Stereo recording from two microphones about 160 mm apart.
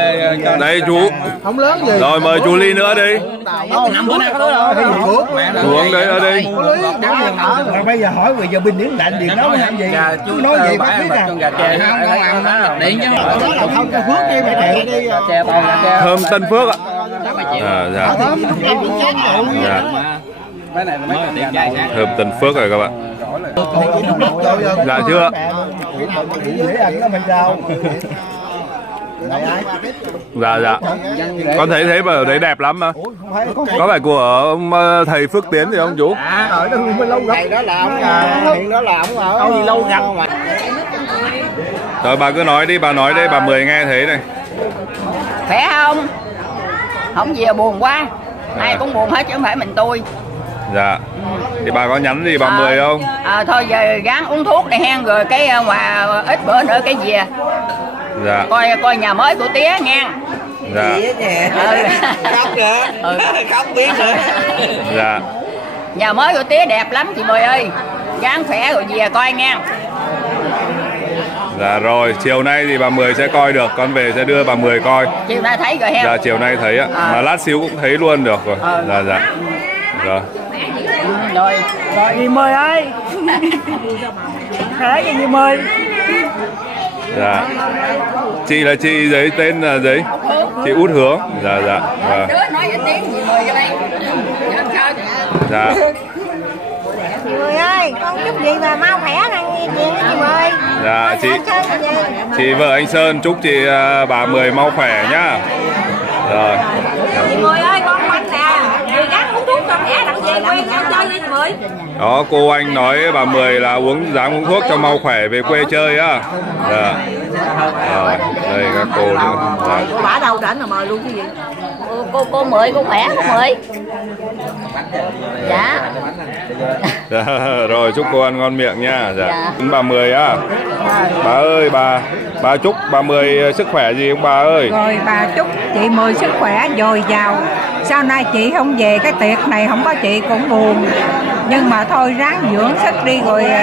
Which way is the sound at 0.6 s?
Centre (ahead or behind).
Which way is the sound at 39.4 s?
10° right (ahead or behind).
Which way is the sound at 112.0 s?
Centre (ahead or behind).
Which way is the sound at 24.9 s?
10° right (ahead or behind).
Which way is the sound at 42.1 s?
5° right (ahead or behind).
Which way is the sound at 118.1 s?
10° left (ahead or behind).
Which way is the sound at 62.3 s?
55° right (ahead or behind).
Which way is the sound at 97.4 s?
10° right (ahead or behind).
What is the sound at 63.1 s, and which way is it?
Speech, 40° right (ahead or behind).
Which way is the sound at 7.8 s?
80° left.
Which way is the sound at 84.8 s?
10° right (ahead or behind).